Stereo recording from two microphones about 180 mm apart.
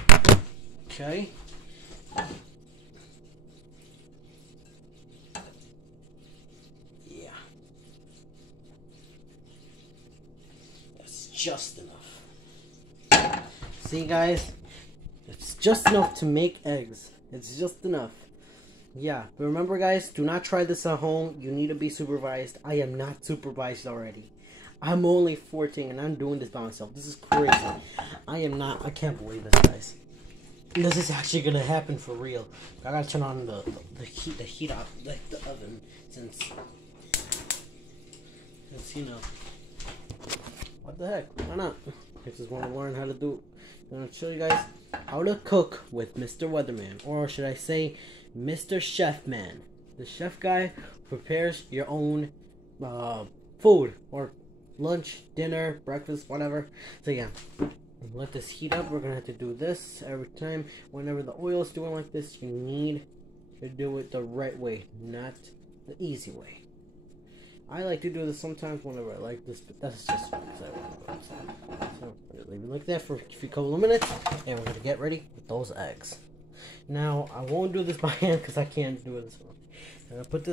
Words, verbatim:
Okay. Yeah. That's just enough. See, guys? It's just enough to make eggs. It's just enough. Yeah, but remember, guys, do not try this at home. You need to be supervised. I am not supervised already. I'm only fourteen and I'm doing this by myself. This is crazy. I am not. I can't believe this, guys. This is actually gonna happen for real. I gotta turn on the the heat the heat up like the oven since since you know what the heck. Why not? I just want to learn how to do. I'm gonna show you guys how to cook with Mister Weatherman, or should I say Mister Chef Man. The chef guy prepares your own uh, food, or lunch, dinner, breakfast, whatever. So yeah, let this heat up. We're gonna have to do this every time. Whenever the oil is doing like this, you need to do it the right way, not the easy way. I like to do this sometimes whenever I like this, but that's just because I want to go. So we're gonna leave it like that for a few couple of minutes, and we're gonna get ready with those eggs. Now I won't do this by hand because I can't do this. I'm gonna put this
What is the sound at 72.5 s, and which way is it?
Speech, 20° right (ahead or behind).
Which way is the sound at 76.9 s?
15° right (ahead or behind).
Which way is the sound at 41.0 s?
20° right (ahead or behind).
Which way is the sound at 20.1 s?
15° right (ahead or behind).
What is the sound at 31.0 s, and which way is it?
Speech, 20° right (ahead or behind).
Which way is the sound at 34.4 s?
35° left (ahead or behind).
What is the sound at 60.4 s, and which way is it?
Speech, 20° right (ahead or behind).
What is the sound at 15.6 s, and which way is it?
Speech, 25° right (ahead or behind).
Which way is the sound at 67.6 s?
20° right (ahead or behind).